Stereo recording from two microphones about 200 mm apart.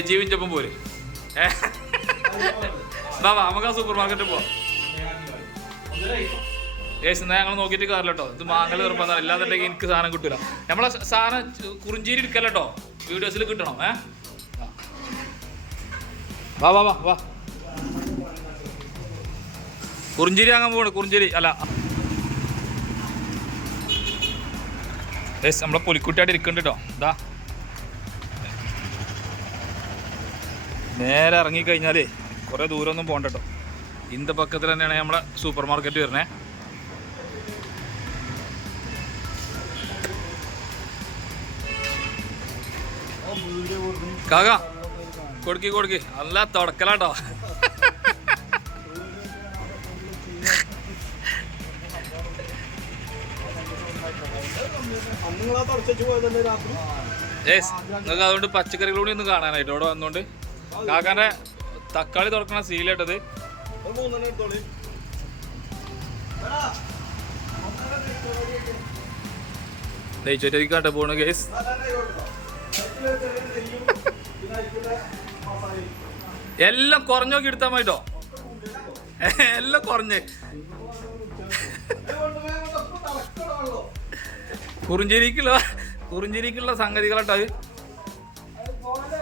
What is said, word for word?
ജീവിച്ചപ്പം പോരെ ബാബാ നമുക്ക് ആ സൂപ്പർ മാർക്കറ്റിൽ പോവാം. ഗൈസ് എന്നാൽ ഞങ്ങൾ നോക്കിയിട്ട് കയറില്ല കേട്ടോ. ഇത് മാങ്ങൽ നിർബന്ധം, അല്ലാന്നുണ്ടെങ്കിൽ എനിക്ക് സാധനം കിട്ടില്ല. നമ്മളെ സാധനം കുറിഞ്ചേരി എടുക്കല്ല കേട്ടോ, വീഡിയോസിൽ കിട്ടണം. ഏ വാ വാ വാ വാ കുറിഞ്ചേരി വാങ്ങാൻ പോകണം. കുറിഞ്ചേരി അല്ല ഗൈസ് നമ്മളെ പുലിക്കുട്ടിയായിട്ട് ഇരിക്കുന്നുണ്ട് കേട്ടോ. ഇതാ നേരെ ഇറങ്ങിക്കഴിഞ്ഞാലേ കുറേ ദൂരമൊന്നും പോകണ്ട കേട്ടോ. ഇതിൻ്റെ പക്കത്തിൽ തന്നെയാണ് നമ്മളെ സൂപ്പർ മാർക്കറ്റ് വരുന്നത്. കാക്ക കൊടുക്കി കൊടുക്കി നല്ല തുടക്കലാട്ടോ. ഏസ് നിങ്ങൾക്ക് അതുകൊണ്ട് പച്ചക്കറികളൂടെ ഒന്ന് കാണാനായിട്ട് ഇവിടെ വന്നുകൊണ്ട് കാക്കാൻ്റെ തക്കാളി തുറക്കണ സീലായിട്ടത്. നെയ്ച്ചോറ്റരിക്കാട്ടെ പോണു കേസ്. എല്ലാം കുറഞ്ഞോക്കി എടുത്താൽ മതിട്ടോ, എല്ലാം കുറഞ്ഞ്. കുറിഞ്ചേരിക്കുള്ള കുറിഞ്ചേരിക്കുള്ള സംഗതികളാട്ടോ അത്.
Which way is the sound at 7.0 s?
5° left (ahead or behind).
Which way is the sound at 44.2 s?
5° left (ahead or behind).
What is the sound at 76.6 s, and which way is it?
A man's voice, 10° left (ahead or behind).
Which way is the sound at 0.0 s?
5° left (ahead or behind).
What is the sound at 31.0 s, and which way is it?
A man's voice, 10° left (ahead or behind).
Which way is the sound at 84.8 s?
10° left (ahead or behind).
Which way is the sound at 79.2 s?
10° left (ahead or behind).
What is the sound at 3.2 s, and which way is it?
Speech, 10° left (ahead or behind).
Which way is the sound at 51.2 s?
5° left (ahead or behind).